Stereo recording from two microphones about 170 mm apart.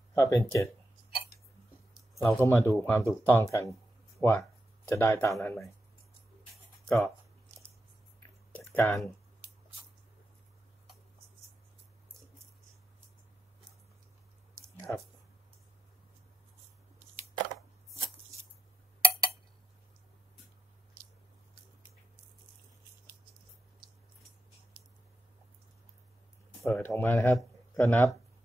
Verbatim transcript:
ถ้าเป็นเจ็ดเราก็มาดูความถูกต้องกันว่าจะได้ตามนั้นไหมก็จัดการครับเปิดออกมานะครับก็นับ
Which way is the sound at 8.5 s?
10° left (ahead or behind).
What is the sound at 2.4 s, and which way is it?
Speech, 20° left (ahead or behind).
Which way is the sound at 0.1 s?
15° left (ahead or behind).